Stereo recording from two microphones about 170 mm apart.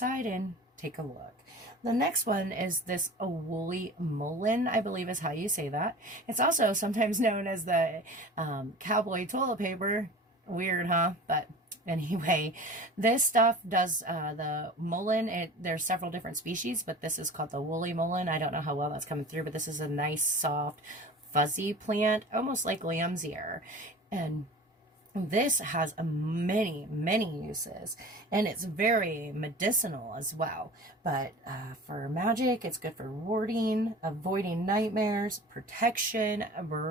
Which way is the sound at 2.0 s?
55° right (ahead or behind).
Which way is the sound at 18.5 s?
50° right (ahead or behind).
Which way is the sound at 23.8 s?
50° right (ahead or behind).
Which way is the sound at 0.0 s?
50° right (ahead or behind).